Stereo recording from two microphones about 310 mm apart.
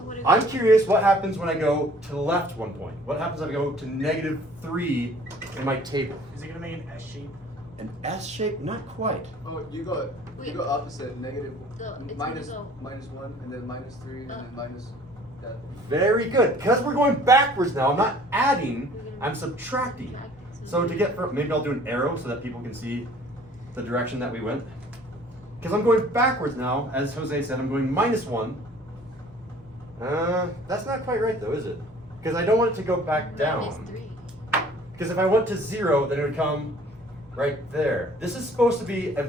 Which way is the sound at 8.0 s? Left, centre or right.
Right.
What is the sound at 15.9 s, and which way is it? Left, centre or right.
A man's voice, centre.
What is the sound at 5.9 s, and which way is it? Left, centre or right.
A man's voice, centre.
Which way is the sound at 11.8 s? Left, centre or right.
Left.